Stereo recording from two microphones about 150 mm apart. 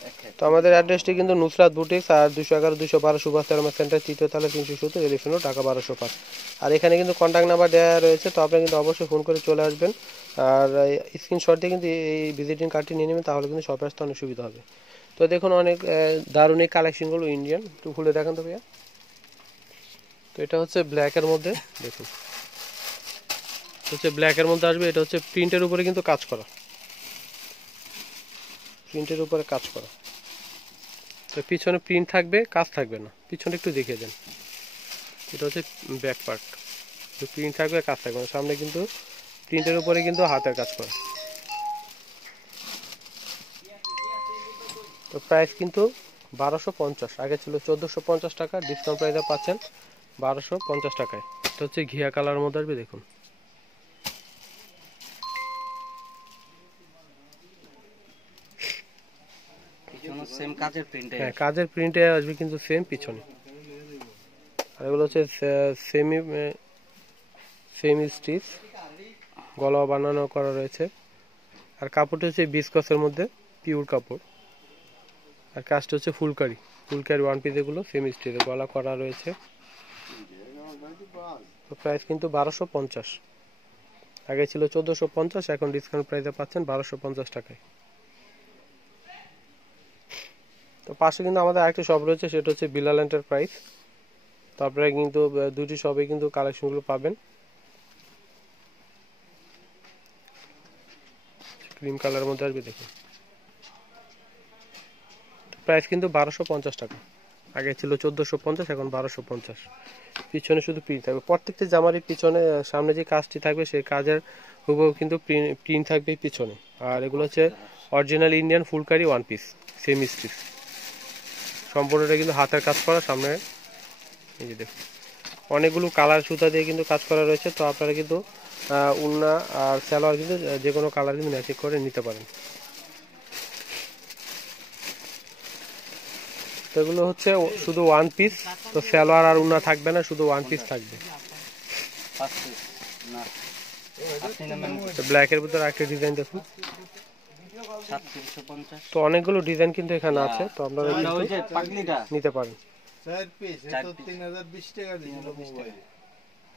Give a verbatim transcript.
তো আমাদের অ্যাড্রেসটি কিন্তু নুসরাত বুটিক্স, আর দুশো এগারো দুশো বারো সুভাষ চেয়ারম্যান সেন্টার, তৃতীয় তলা, তিনশো সত্তর, এলিফেন্ট রোড, ঢাকা বারোশো পাঁচ। আর এখানে কিন্তু কন্ট্যাক্ট নাম্বার দেওয়া রয়েছে, তো আপনারা কিন্তু অবশ্যই ফোন করে চলে আসবেন। আর স্ক্রিনশট দিয়ে কিন্তু এই ভিজিটিং কার্ডটি নিয়ে নেবেন, তাহলে কিন্তু শপে আসতে অনেক সুবিধা হবে। তো দেখুন অনেক দারুণ এই কালেকশনগুলো ইন্ডিয়ান, একটু খুলে দেখান তো ভাইয়া। তো এটা হচ্ছে ব্ল্যাকের মধ্যে, দেখুন হচ্ছে ব্ল্যাকের মধ্যে আসবে। এটা হচ্ছে প্রিন্টের উপরে কিন্তু কাজ করা, প্রিন্টের উপরে কাজ করা। তো পিছনে প্রিন্ট থাকবে, কাজ থাকবে না। পিছনে একটু দেখিয়ে দেন, এটা হচ্ছে ব্যাক পার্ট, তো প্রিন্ট থাকবে, কাজ থাকবে না। সামনে কিন্তু প্রিন্টের উপরে কিন্তু হাতের কাজ করা। তো প্রাইস কিন্তু বারোশো পঞ্চাশ, আগে ছিল চোদ্দোশো পঞ্চাশ টাকা, ডিসকাউন্ট প্রাইসে পাচ্ছেন বারোশো পঞ্চাশ টাকায়। এটা হচ্ছে ঘিয়া কালারের মধ্যে আসবে, দেখুন সেম কাজের প্রিন্টে, হ্যাঁ কাজের প্রিন্টে আসবে কিন্তু সেম পিছনে। আর এগুলো হচ্ছে সেমি সেমি স্টিচ, গলা বানানো করা রয়েছে। আর কাপড়টা হচ্ছে বিস্কসের মধ্যে, পিওর কাপড়। আর কাজটা হচ্ছে ফুলকারি, ফুলকারি ওয়ান পিস, এগুলো সেমি স্টিচে গলা করা রয়েছে। তো প্রাইস কিন্তু বারোশো পঞ্চাশ, আগে ছিল চোদ্দোশো পঞ্চাশ, এখন ডিসকাউন্ট প্রাইসে পাচ্ছেন বারোশো পঞ্চাশ টাকায়। তো পাশে কিন্তু আমাদের আরেকটি শপ রয়েছে, সেটা হচ্ছে বিলাল এন্টারপ্রাইজ। তো আপনারা কিন্তু দুটি শপে কিন্তু কালেকশনগুলো পাবেন। ক্রিম কালারের মধ্যে আসবে, দেখুন প্রাইস কিন্তু বারোশো পঞ্চাশ টাকা, আগে ছিল চোদ্দোশো পঞ্চাশ, এখন বারোশো পঞ্চাশ। পিছনে শুধু প্রিন্ট থাকবে, প্রত্যেকটি জামারই পিছনে সামনে যে কাজটি থাকবে সেই কাজের হুবহু কিন্তু প্রিন্ট থাকবে পিছনে। আর এগুলো হচ্ছে original Indian phulkari one piece semi stitch, সম্পূর্ণটা কিন্তু হাতের কাজ করা। সামনে এই যে দেখুন অনেকগুলো কালার সুতা দিয়ে কিন্তু কাজ করা রয়েছে। তো আপনারা কিন্তু উন্না আর সালোয়ার কিন্তু যে কোনো কালার কিন্তু ম্যাচিং করে নিতে পারেন। তো এগুলো হচ্ছে শুধু ওয়ান পিস, তো সালোয়ার আর উন্না থাকবে না, শুধু ওয়ান পিস থাকবে। ব্ল্যাকের ভিতরে একটা ডিজাইন দেখুন, তো অনেকগুলো ডিজাইন কিন্তু এখানে আছে, তো আপনারা নিতে পারেন।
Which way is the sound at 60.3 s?
25° right (ahead or behind).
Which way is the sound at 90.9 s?
20° right (ahead or behind).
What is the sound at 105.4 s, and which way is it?
Speech, 10° right (ahead or behind).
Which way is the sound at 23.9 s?
Centre (ahead or behind).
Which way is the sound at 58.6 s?
20° right (ahead or behind).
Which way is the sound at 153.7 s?
10° right (ahead or behind).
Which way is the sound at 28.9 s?
Centre (ahead or behind).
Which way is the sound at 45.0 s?
15° right (ahead or behind).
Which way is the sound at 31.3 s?
5° right (ahead or behind).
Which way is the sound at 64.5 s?
5° right (ahead or behind).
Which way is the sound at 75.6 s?
25° right (ahead or behind).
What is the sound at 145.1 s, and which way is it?
Speech, 15° right (ahead or behind).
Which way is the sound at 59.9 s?
25° right (ahead or behind).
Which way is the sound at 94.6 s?
15° right (ahead or behind).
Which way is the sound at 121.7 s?
20° right (ahead or behind).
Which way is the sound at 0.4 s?
Centre (ahead or behind).